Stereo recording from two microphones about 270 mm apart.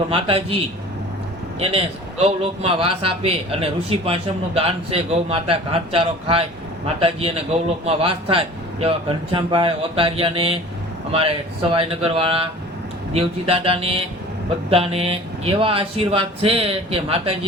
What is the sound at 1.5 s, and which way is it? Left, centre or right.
A man's voice, right.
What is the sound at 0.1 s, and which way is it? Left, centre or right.
A man's voice, right.